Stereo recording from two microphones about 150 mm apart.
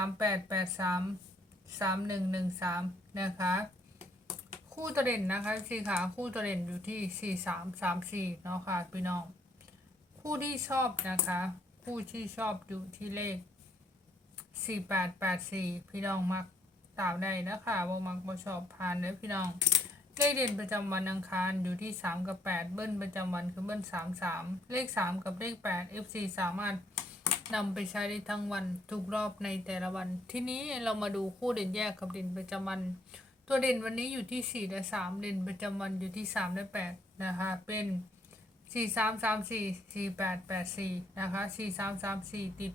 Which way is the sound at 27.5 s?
5° right (ahead or behind).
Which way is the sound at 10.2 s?
20° right (ahead or behind).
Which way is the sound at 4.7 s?
20° right (ahead or behind).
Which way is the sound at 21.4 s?
15° right (ahead or behind).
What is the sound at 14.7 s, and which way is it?
Speech, 15° right (ahead or behind).